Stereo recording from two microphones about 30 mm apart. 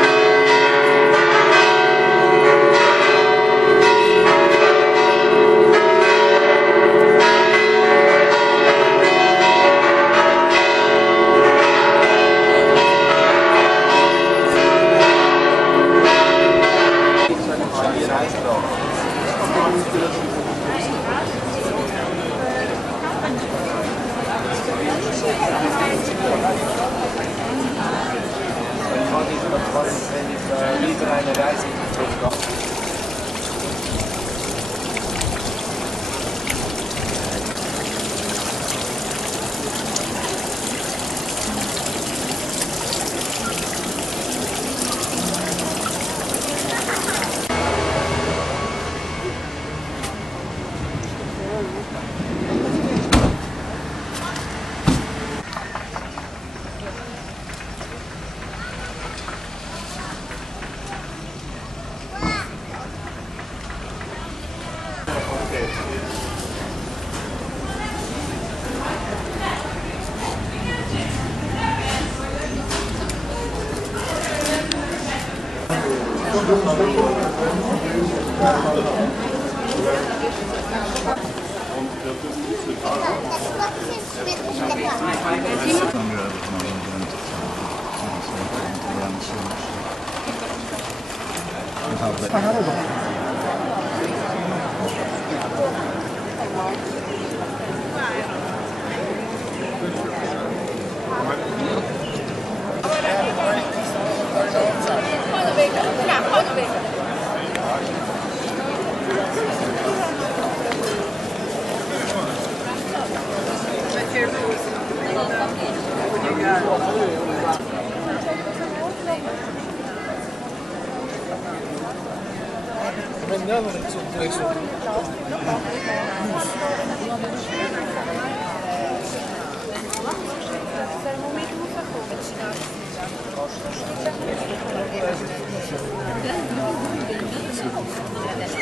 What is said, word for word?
lieber eine Reise in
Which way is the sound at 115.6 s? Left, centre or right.
Centre.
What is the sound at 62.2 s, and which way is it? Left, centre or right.
Children playing, centre.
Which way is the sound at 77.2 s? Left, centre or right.
Centre.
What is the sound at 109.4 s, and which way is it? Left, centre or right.
Chatter, centre.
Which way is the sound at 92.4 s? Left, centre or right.
Centre.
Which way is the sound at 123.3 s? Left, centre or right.
Centre.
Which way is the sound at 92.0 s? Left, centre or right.
Centre.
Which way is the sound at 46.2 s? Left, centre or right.
Centre.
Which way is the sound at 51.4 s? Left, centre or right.
Centre.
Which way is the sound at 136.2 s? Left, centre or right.
Centre.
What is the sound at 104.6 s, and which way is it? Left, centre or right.
Chatter, centre.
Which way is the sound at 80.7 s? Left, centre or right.
Centre.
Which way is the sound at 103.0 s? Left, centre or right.
Centre.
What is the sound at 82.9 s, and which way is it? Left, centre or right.
Speech, centre.